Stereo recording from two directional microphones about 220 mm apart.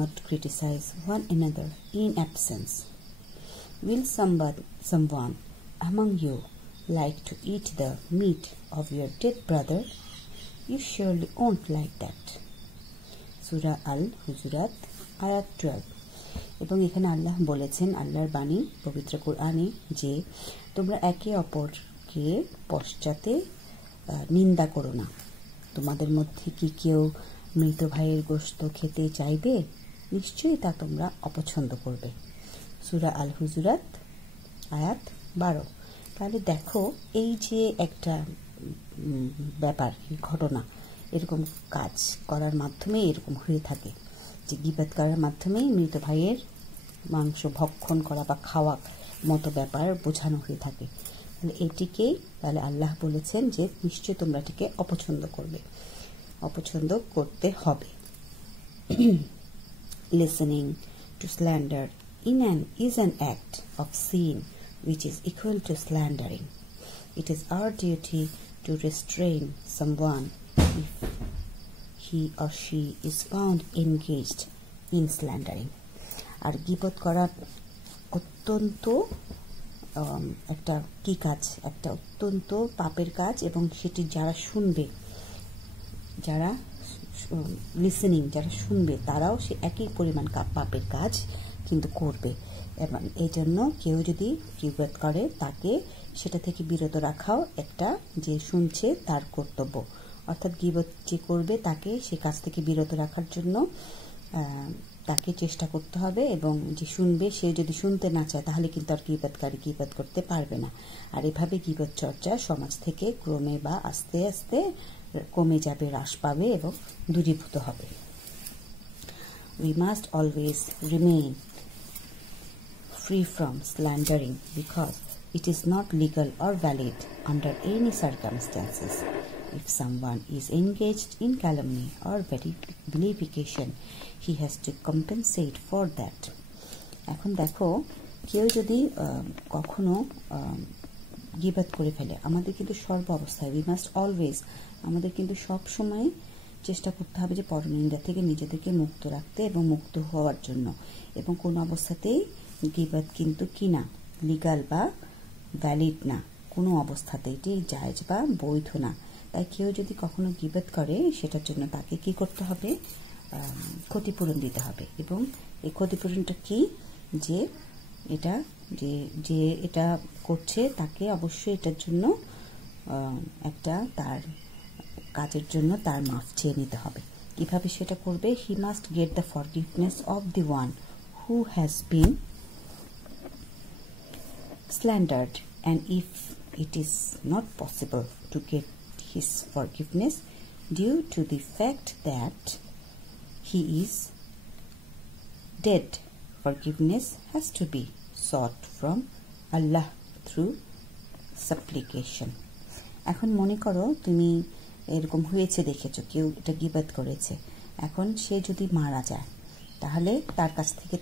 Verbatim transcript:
not criticize one another in absence. Will somebody, someone among you like to eat the meat of your dead brother? You surely won't like that. Surah Al-Hujurat, Ayat twelve. এবং এখানে আল্লাহ বলেছেন আল্লাহর বাণী পবিত্র কোরআনে যে তোমরা একে অপরকে পশ্চাতে নিন্দা করো না। তোমাদের মধ্যে কি কেউ মৃত ভাইয়ের গোশত খেতে চাইবে? নিশ্চয়ই তা তোমরা অপছন্দ করবে। সূরা আল হুজুরাত আয়াত বারো। তাহলে দেখো এই যে একটা ব্যাপার, ঘটনা, এরকম কাজ করার মাধ্যমে এরকম হয়ে থাকে যে গীবত করার মাধ্যমে মৃত ভাইয়ের মাংস ভক্ষণ করা বা খাওয়া মতো ব্যাপার বোঝানো হয়ে থাকে। তাহলে এটিকেই তাহলে আল্লাহ বলেছেন যে নিশ্চয়ই তোমরা এটিকে অপছন্দ করবে, অপছন্দ করতে হবে। Listening to slander in an is an act of sin which is equal to slandering. It is our duty to restrain someone if he or she is found engaged in slandering. আর গীবত করা অত্যন্ত একটা কি কাজ, একটা অত্যন্ত পাপের কাজ, এবং সেটি যারা শুনবে, যারা লিসেনিং যারা শুনবে তারাও সে একই পরিমাণ পাপের কাজ কিন্তু করবে। এবং এই জন্য কেউ যদি গীবত করে তাকে সেটা থেকে বিরত রাখাও একটা যে শুনছে তার কর্তব্য। অর্থাৎ গীবত যে করবে তাকে সে কাজ থেকে বিরত রাখার জন্য তাকে চেষ্টা করতে হবে, এবং যে শুনবে সে যদি শুনতে না চায় তাহলে কিন্তু আর গীবতকারী গীবত করতে পারবে না। আর এভাবে গীবত চর্চা সমাজ থেকে ক্রমে বা আস্তে আস্তে কমে যাবে, হ্রাস পাবে এবং দূরীভূত হবে। We must always remain free from slandering because it is not legal or valid under any circumstances. If someone is engaged in calumny or vilification, he has to compensate for that. এখন দেখো কেউ যদি কখনো গীবত করে ফেলে, আমাদের কিন্তু সর্ব অবস্থায় we must always আমাদের কিন্তু সব সময় চেষ্টা করতে হবে যে পরনিন্দা থেকে নিজেদেরকে মুক্ত রাখতে এবং মুক্ত হওয়ার জন্য। এবং কোন অবস্থাতেই গীবত কিন্তু কি না, লিগাল বা ভ্যালিড না, কোনো অবস্থাতে এটি জায়েজ বা বৈধ না। তাই কেউ যদি কখনো গীবত করে সেটার জন্য তাকে কি করতে হবে, ক্ষতিপূরণ দিতে হবে। এবং এই ক্ষতিপূরণটা কি, যে এটা যে যে এটা করছে তাকে অবশ্যই এটার জন্য একটা তার কাজের জন্য তার মাফ চেয়ে নিতে হবে। কিভাবে সেটা করবে? He must get the forgiveness of the one who has been slandered, and if it is not possible to get his forgiveness due to the fact that he is dead, forgiveness has to be sought from Allah through supplication. এখন মনে করো তুমি এরকম হয়েছে দেখেছো কেউ এটা গীবত করেছে, এখন সে যদি মারা যায় তাহলে তার কাছ থেকে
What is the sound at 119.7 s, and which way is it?
Speech, 25° left (ahead or behind).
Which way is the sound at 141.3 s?
25° left (ahead or behind).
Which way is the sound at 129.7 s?
25° left (ahead or behind).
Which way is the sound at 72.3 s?
25° left (ahead or behind).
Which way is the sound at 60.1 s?
25° left (ahead or behind).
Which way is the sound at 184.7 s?
25° left (ahead or behind).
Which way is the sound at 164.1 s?
20° left (ahead or behind).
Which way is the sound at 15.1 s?
25° left (ahead or behind).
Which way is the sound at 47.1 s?
20° left (ahead or behind).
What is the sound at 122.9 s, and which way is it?
Speech, 25° left (ahead or behind).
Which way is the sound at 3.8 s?
25° left (ahead or behind).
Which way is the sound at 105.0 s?
25° left (ahead or behind).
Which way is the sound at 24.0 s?
25° left (ahead or behind).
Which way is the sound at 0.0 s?
25° left (ahead or behind).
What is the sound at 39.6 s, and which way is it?
Speech, 20° left (ahead or behind).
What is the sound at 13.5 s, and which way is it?
Speech, 25° left (ahead or behind).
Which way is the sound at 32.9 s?
25° left (ahead or behind).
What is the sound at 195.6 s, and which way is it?
Speech, 30° left (ahead or behind).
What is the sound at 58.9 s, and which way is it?
Throat clearing, 20° left (ahead or behind).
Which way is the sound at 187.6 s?
30° left (ahead or behind).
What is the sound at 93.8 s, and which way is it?
Speech, 20° left (ahead or behind).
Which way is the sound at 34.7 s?
25° left (ahead or behind).